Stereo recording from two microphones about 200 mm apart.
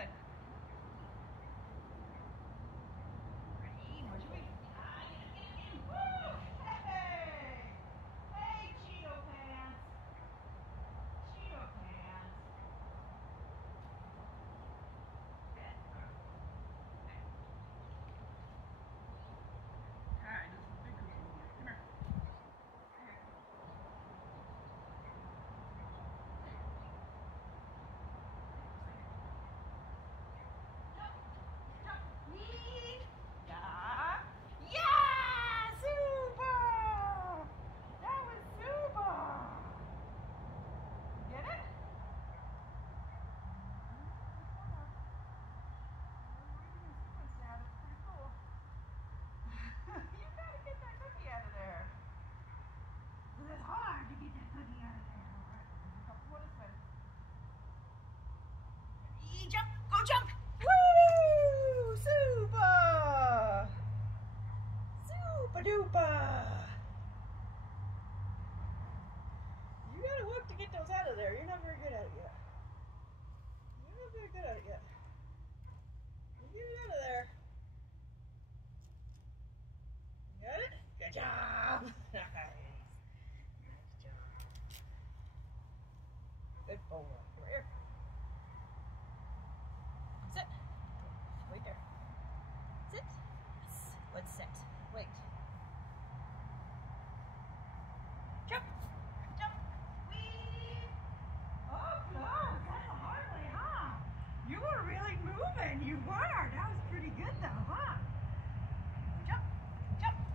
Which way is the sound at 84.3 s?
35° right (ahead or behind).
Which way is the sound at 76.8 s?
30° right (ahead or behind).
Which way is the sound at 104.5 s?
5° right (ahead or behind).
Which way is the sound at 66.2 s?
30° right (ahead or behind).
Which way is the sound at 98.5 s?
10° right (ahead or behind).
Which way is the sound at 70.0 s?
30° right (ahead or behind).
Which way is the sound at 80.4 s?
30° right (ahead or behind).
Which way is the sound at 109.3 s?
10° right (ahead or behind).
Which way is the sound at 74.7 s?
30° right (ahead or behind).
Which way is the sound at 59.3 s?
5° left (ahead or behind).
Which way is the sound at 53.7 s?
5° left (ahead or behind).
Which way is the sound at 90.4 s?
25° right (ahead or behind).